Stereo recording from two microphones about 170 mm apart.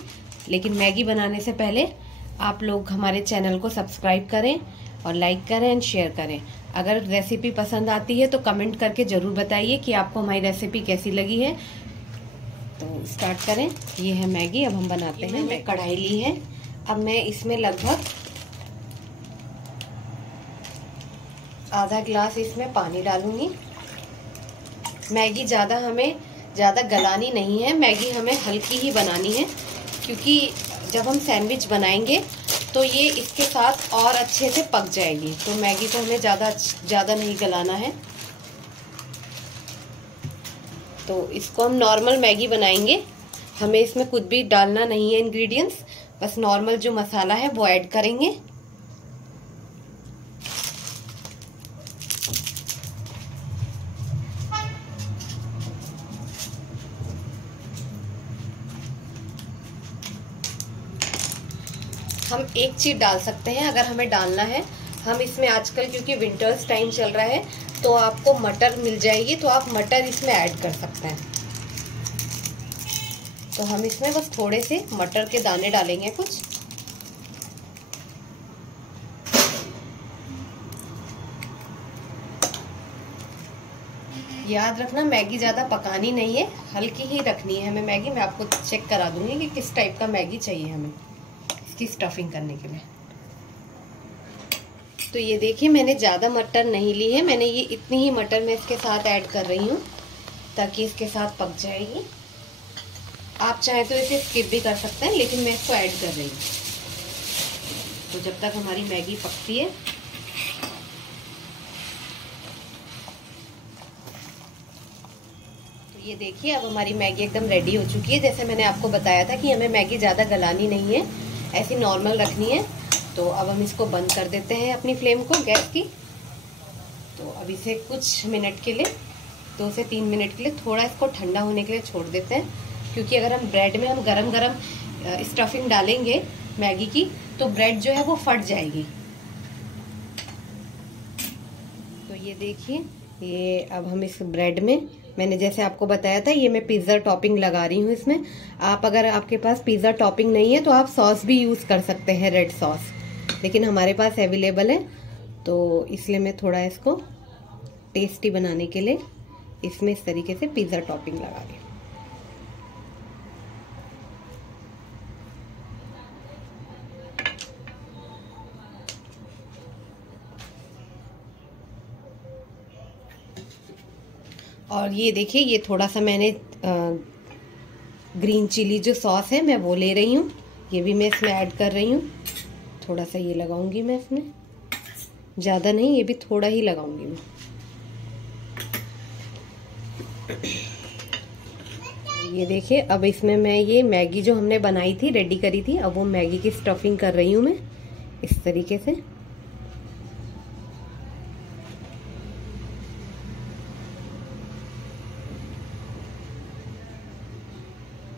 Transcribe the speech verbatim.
लेकिन मैगी बनाने से पहले आप लोग हमारे चैनल को सब्सक्राइब करें और लाइक करें एंड शेयर करें। अगर रेसिपी पसंद आती है तो कमेंट करके जरूर बताइए कि आपको हमारी रेसिपी कैसी लगी है। तो स्टार्ट करें। ये है मैगी, अब हम बनाते हैं। मैंने कढ़ाई ली है, अब मैं इसमें लगभग आधा गिलास इसमें पानी डालूंगी। मैगी ज़्यादा हमें ज़्यादा गलानी नहीं है, मैगी हमें हल्की ही बनानी है, क्योंकि जब हम सैंडविच बनाएंगे तो ये इसके साथ और अच्छे से पक जाएगी। तो मैगी को हमें ज़्यादा ज़्यादा नहीं गलाना है। तो इसको हम नॉर्मल मैगी बनाएंगे, हमें इसमें कुछ भी डालना नहीं है इंग्रेडिएंट्स, बस नॉर्मल जो मसाला है वो ऐड करेंगे। हम एक चीज डाल सकते हैं अगर हमें डालना है। हम इसमें आजकल क्योंकि विंटर्स टाइम चल रहा है तो आपको मटर मिल जाएगी, तो आप मटर इसमें ऐड कर सकते हैं। तो हम इसमें बस थोड़े से मटर के दाने डालेंगे कुछ। याद रखना मैगी ज्यादा पकानी नहीं है, हल्की ही रखनी है हमें मैगी। मैं आपको चेक करा दूंगी कि किस टाइप का मैगी चाहिए हमें इसकी स्टफिंग करने के लिए। तो ये देखिए मैंने ज़्यादा मटर नहीं ली है, मैंने ये इतनी ही मटर मैं इसके साथ ऐड कर रही हूँ ताकि इसके साथ पक जाएगी। आप चाहे तो इसे स्किप भी कर सकते हैं, लेकिन मैं इसको ऐड कर रही हूँ। तो जब तक हमारी मैगी पकती है, तो ये देखिए अब हमारी मैगी एकदम रेडी हो चुकी है। जैसे मैंने आपको बताया था कि हमें मैगी ज़्यादा गलानी नहीं है, ऐसी नॉर्मल रखनी है। तो अब हम इसको बंद कर देते हैं अपनी फ्लेम को, गैस की। तो अब इसे कुछ मिनट के लिए, दो से तीन मिनट के लिए थोड़ा इसको ठंडा होने के लिए छोड़ देते हैं, क्योंकि अगर हम ब्रेड में हम गरम गरम स्टफिंग डालेंगे मैगी की तो ब्रेड जो है वो फट जाएगी। तो ये देखिए, ये अब हम इस ब्रेड में, मैंने जैसे आपको बताया था, ये मैं पिज़्ज़ा टॉपिंग लगा रही हूँ इसमें। आप अगर आपके पास पिज़्ज़ा टॉपिंग नहीं है तो आप सॉस भी यूज़ कर सकते हैं, रेड सॉस, लेकिन हमारे पास अवेलेबल है। तो इसलिए मैं थोड़ा इसको टेस्टी बनाने के लिए इसमें इस तरीके से पिज़्ज़ा टॉपिंग लगा रही हूँ। और ये देखिए, ये थोड़ा सा मैंने आ, ग्रीन चिली जो सॉस है मैं वो ले रही हूँ, ये भी मैं इसमें ऐड कर रही हूँ। थोड़ा सा ये लगाऊंगी मैं इसमें, ज़्यादा नहीं, ये भी थोड़ा ही लगाऊंगी मैं। ये देखिए अब इसमें मैं ये मैगी जो हमने बनाई थी, रेडी करी थी, अब वो मैगी की स्टफिंग कर रही हूँ मैं इस तरीके से।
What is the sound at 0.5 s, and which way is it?
A woman's voice, 45° left (ahead or behind).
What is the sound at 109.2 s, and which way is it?
Speech, centre (ahead or behind).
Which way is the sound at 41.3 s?
40° left (ahead or behind).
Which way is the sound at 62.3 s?
50° left (ahead or behind).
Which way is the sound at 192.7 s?
70° left (ahead or behind).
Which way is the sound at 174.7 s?
50° left (ahead or behind).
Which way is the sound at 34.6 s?
40° left (ahead or behind).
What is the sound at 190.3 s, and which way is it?
Speech, 75° left (ahead or behind).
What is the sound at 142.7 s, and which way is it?
A woman's voice, 60° left (ahead or behind).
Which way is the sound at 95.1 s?
45° left (ahead or behind).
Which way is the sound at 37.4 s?
40° left (ahead or behind).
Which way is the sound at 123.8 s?
60° left (ahead or behind).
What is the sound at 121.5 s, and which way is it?
Speech, 50° left (ahead or behind).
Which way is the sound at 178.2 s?
65° left (ahead or behind).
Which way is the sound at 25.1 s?
45° left (ahead or behind).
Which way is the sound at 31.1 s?
45° left (ahead or behind).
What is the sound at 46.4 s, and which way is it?
Speech, 40° left (ahead or behind).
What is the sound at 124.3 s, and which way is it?
Speech, 50° left (ahead or behind).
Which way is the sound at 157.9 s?
70° left (ahead or behind).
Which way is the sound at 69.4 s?
50° left (ahead or behind).